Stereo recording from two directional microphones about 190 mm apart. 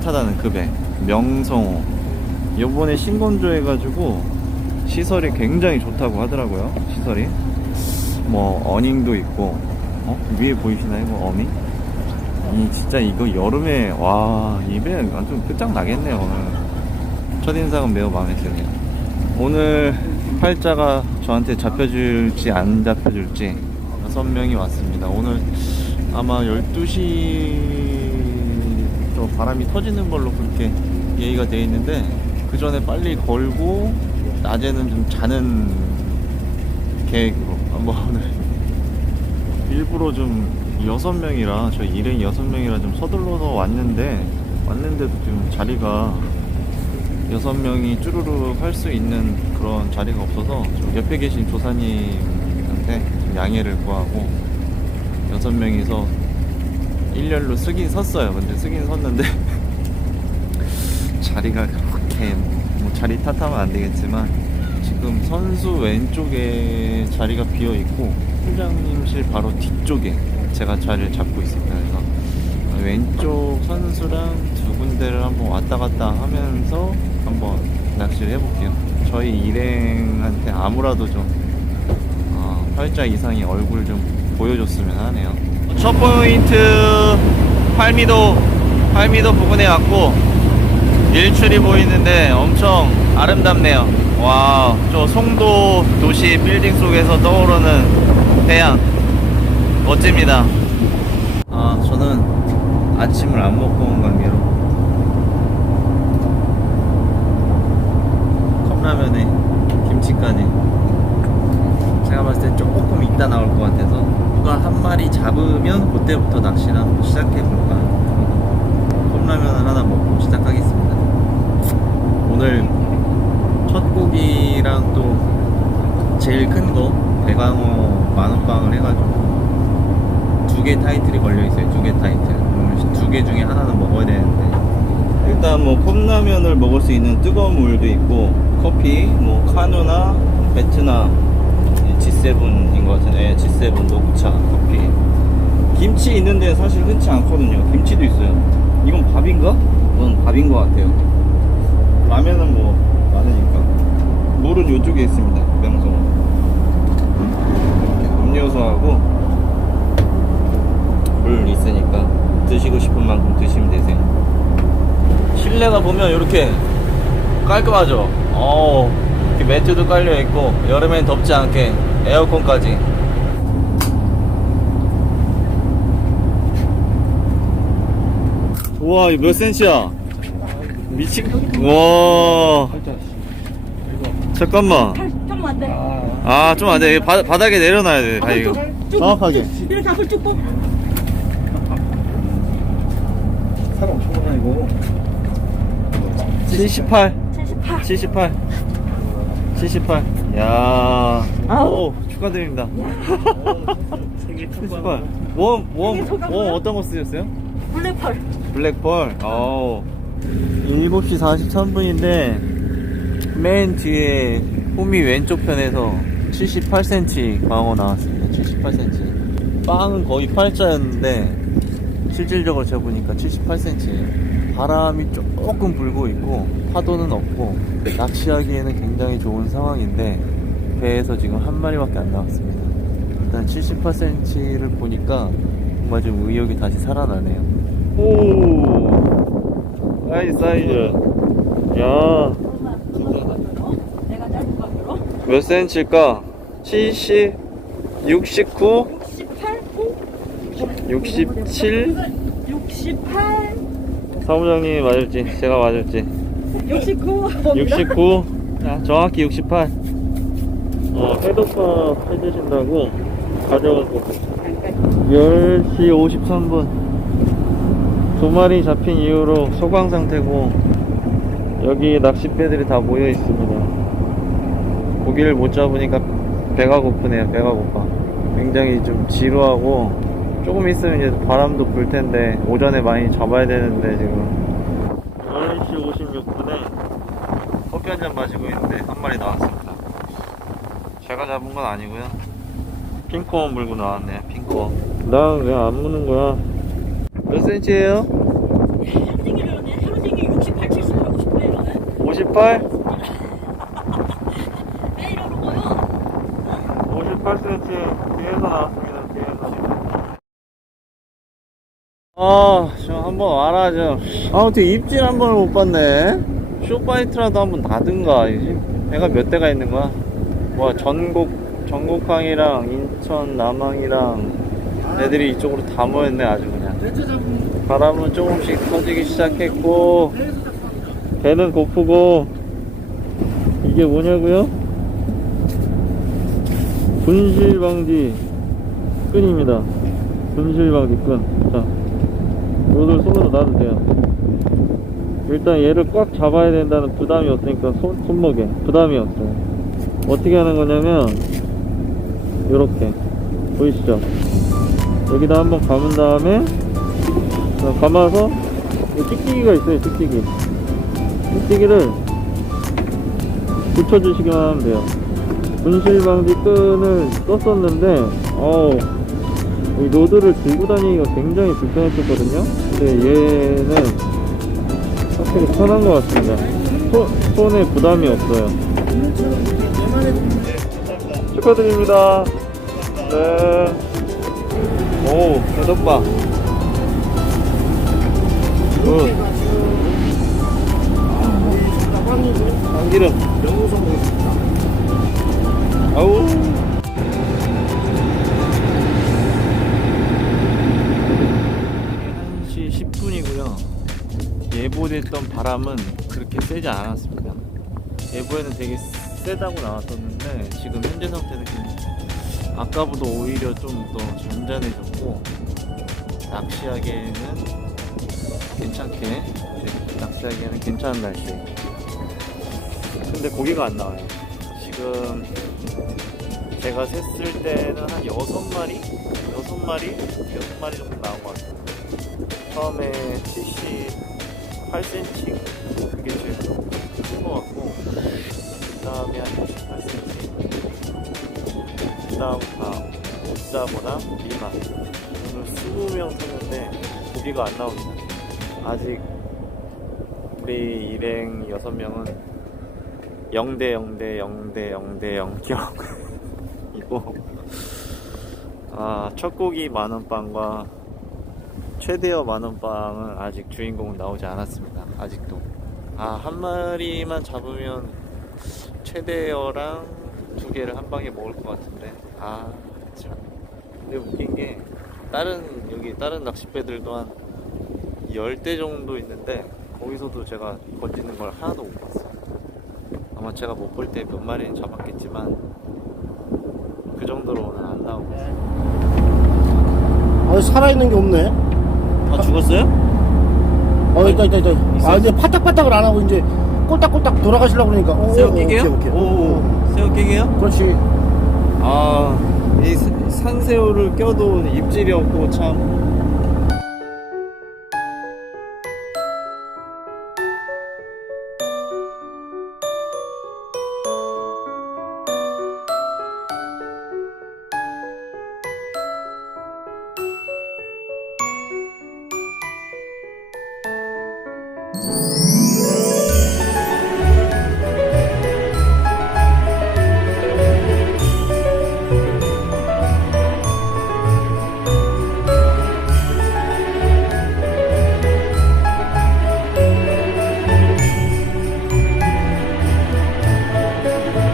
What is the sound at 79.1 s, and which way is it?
Speech, 5° left (ahead or behind).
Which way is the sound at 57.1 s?
Centre (ahead or behind).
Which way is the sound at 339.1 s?
10° right (ahead or behind).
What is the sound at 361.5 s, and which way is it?
Speech, 5° right (ahead or behind).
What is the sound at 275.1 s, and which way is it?
Speech, 5° right (ahead or behind).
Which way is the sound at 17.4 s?
Centre (ahead or behind).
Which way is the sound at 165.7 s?
Centre (ahead or behind).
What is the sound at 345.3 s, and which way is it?
Speech, 10° right (ahead or behind).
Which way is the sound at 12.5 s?
10° left (ahead or behind).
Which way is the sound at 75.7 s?
Centre (ahead or behind).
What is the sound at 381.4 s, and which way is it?
Speech, centre (ahead or behind).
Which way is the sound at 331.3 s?
5° right (ahead or behind).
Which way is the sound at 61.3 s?
Centre (ahead or behind).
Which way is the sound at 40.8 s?
Centre (ahead or behind).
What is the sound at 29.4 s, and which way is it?
Speech, 10° left (ahead or behind).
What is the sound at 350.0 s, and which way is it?
Speech, 5° right (ahead or behind).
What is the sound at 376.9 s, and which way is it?
Speech, centre (ahead or behind).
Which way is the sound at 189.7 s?
75° right (ahead or behind).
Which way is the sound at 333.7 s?
5° right (ahead or behind).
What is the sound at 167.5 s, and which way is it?
Speech, centre (ahead or behind).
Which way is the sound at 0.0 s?
Centre (ahead or behind).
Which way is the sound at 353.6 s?
5° right (ahead or behind).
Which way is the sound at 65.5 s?
Centre (ahead or behind).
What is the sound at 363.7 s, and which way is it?
Speech, 5° right (ahead or behind).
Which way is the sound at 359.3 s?
10° right (ahead or behind).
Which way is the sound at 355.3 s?
5° right (ahead or behind).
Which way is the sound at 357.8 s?
5° right (ahead or behind).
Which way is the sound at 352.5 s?
10° right (ahead or behind).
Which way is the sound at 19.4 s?
Centre (ahead or behind).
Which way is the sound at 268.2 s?
5° right (ahead or behind).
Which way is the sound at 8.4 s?
15° left (ahead or behind).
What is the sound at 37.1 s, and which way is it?
Speech, 5° left (ahead or behind).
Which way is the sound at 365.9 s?
Centre (ahead or behind).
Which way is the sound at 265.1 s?
5° right (ahead or behind).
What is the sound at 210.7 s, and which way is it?
Speech, 20° right (ahead or behind).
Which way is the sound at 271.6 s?
10° right (ahead or behind).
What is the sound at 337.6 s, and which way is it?
Speech, 10° right (ahead or behind).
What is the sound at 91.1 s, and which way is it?
Speech, centre (ahead or behind).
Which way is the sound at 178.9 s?
40° left (ahead or behind).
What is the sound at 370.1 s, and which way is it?
Speech, 10° right (ahead or behind).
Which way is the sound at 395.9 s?
Centre (ahead or behind).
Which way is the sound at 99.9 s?
5° right (ahead or behind).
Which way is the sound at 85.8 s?
5° right (ahead or behind).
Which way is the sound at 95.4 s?
5° right (ahead or behind).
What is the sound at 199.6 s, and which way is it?
Speech, 5° left (ahead or behind).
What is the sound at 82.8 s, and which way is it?
Speech, 5° left (ahead or behind).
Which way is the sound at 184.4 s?
Centre (ahead or behind).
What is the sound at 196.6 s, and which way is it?
Speech, 5° left (ahead or behind).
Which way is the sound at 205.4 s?
5° left (ahead or behind).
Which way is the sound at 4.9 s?
5° left (ahead or behind).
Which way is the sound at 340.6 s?
10° right (ahead or behind).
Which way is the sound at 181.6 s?
5° right (ahead or behind).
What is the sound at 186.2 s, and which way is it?
Speech, centre (ahead or behind).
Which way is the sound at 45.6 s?
5° right (ahead or behind).